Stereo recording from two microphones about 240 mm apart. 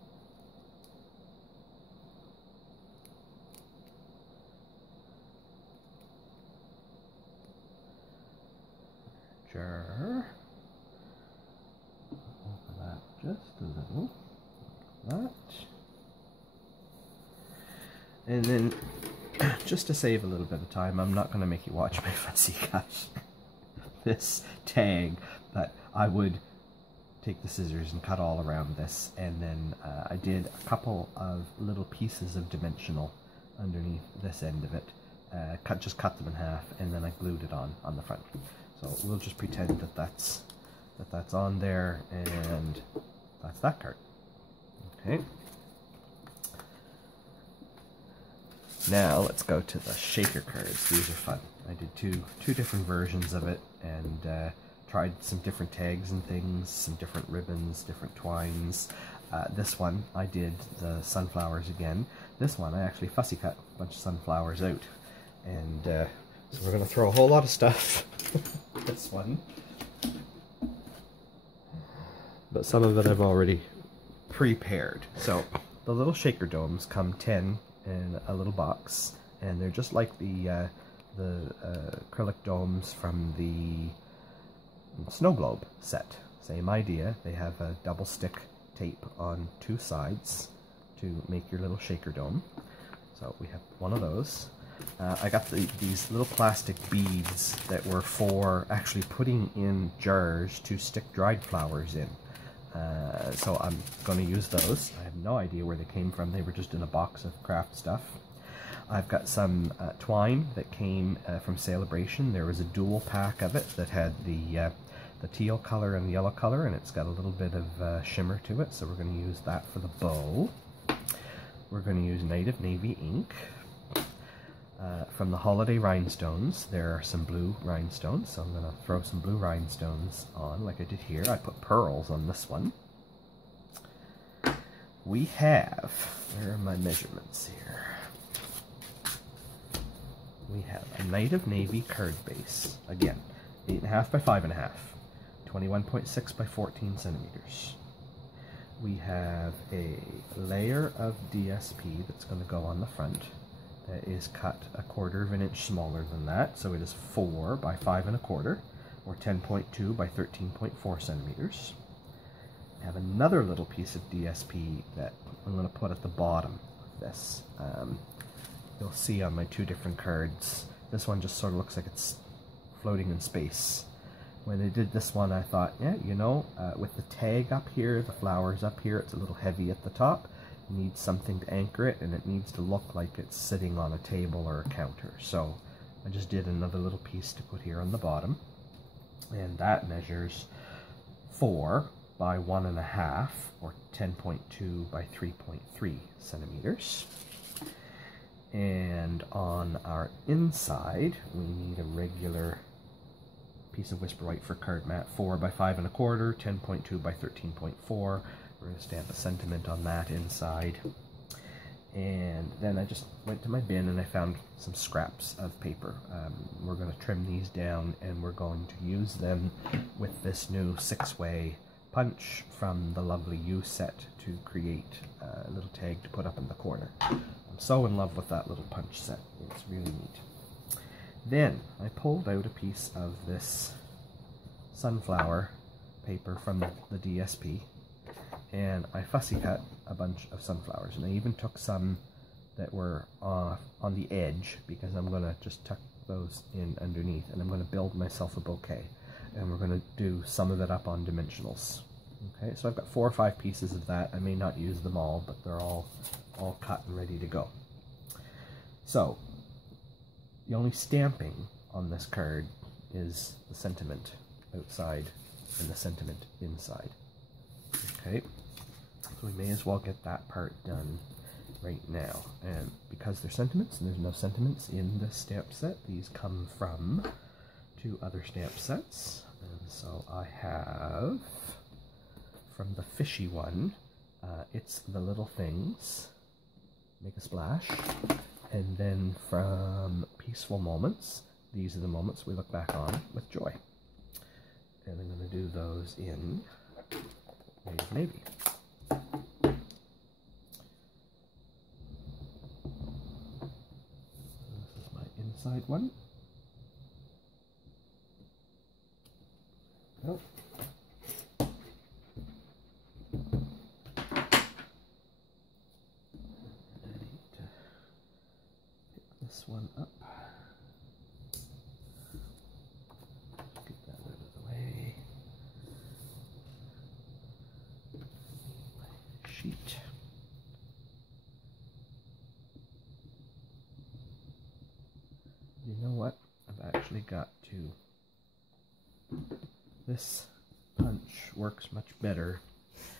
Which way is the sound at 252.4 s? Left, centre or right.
Centre.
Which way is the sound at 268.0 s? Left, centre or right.
Centre.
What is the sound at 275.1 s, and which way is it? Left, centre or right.
Speech, centre.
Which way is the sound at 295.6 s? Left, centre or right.
Centre.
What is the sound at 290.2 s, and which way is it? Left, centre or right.
Speech, centre.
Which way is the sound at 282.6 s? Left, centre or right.
Centre.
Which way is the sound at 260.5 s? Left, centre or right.
Centre.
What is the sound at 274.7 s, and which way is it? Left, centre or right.
Speech, centre.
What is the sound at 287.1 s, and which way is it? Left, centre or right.
Speech, centre.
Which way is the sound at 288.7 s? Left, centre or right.
Centre.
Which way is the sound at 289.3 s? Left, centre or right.
Centre.